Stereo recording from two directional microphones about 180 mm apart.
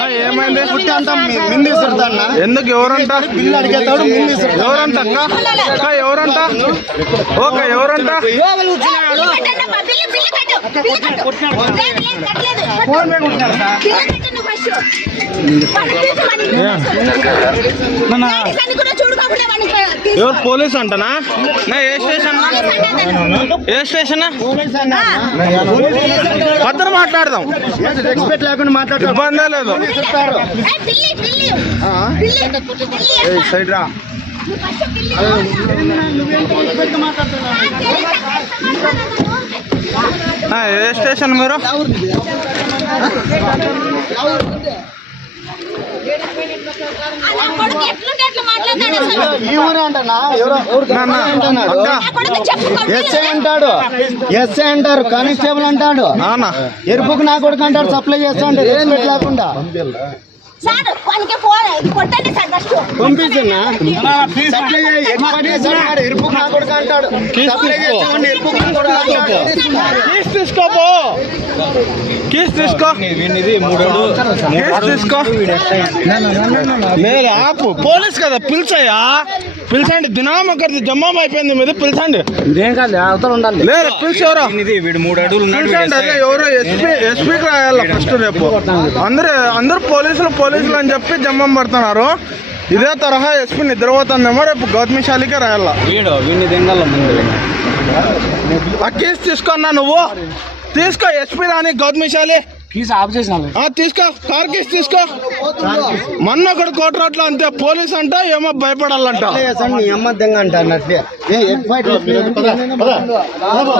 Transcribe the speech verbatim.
ఏమైంది? ఎందుకు? ఎవరంట ఎవరంట అక్క అక్క ఎవరంట ఓకే ఎవరంట ఎవరు పోలీస్ అంటనా? ఏ స్టేషన్ ఏ స్టేషన్ పద్దరు మాట్లాడదాం, రెస్పెక్ట్ లేకుండా మాట్లాడతాం, ఇబ్బందే లేదు. సైడ్ రా ఏ స్టేషన్ మీరు? ఎస్ఐ అంటాడు, ఎస్ఐ అంటారు, కానిస్టేబుల్ అంటాడు, ఎరుపుకు నా కొడుకు అంటాడు, సప్లై చేస్తా అంటే రెస్పెక్ట్ లేకుండా పంపించన్నా ఎరుపుకు నా కొడుకు అంటాడు, సప్లై చేస్తామండి ఎరుపుకు తీసుకోపో కేసు తీసుకో కేసు తీసుకో లేదు ఆపు. పోలీస్ కదా పిలిచాయా? పిలిచండి. దినాం ఒకరిది జమ్మం అయిపోయింది మీద పిలిచండి. లేదు పిలిచి ఎవరో ఎవరో ఎస్పీ ఎస్పీకి రాయాల ఫస్ట్ రేపు. అందరూ అందరూ పోలీసులు పోలీసులు అని చెప్పి జమ్మం పడుతున్నారు. ఇదే తరహా ఎస్పీ నిద్రపోతుందేమో రేపు గౌతమిశాలికే రాయాల. ఆ కేసు తీసుకున్నా నువ్వు తీసుకో. ఎస్పీ రాని గౌతమిశాలి తీసుకో, కార్ కేసు తీసుకో. మొన్న ఒకటి కోటరాట్లో అంతే పోలీస్ అంట ఏమో భయపడాలంట.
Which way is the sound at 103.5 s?
50° right (ahead or behind).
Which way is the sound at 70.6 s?
45° right (ahead or behind).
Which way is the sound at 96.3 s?
20° right (ahead or behind).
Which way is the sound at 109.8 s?
60° left (ahead or behind).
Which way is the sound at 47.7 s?
Centre (ahead or behind).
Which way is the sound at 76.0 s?
60° right (ahead or behind).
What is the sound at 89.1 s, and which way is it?
Speech, 15° right (ahead or behind).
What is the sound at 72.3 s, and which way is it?
Speech, 35° right (ahead or behind).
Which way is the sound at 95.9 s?
35° right (ahead or behind).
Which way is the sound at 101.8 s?
50° right (ahead or behind).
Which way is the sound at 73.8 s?
25° left (ahead or behind).